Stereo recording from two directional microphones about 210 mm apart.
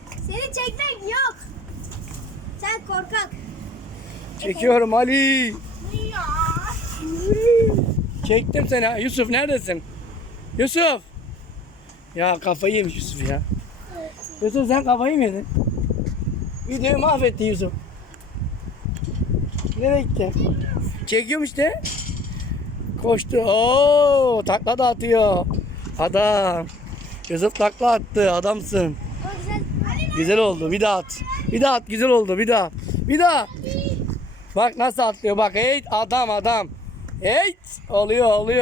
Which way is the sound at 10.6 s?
25° left (ahead or behind).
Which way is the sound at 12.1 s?
30° left (ahead or behind).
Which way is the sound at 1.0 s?
50° left (ahead or behind).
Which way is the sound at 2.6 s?
55° left (ahead or behind).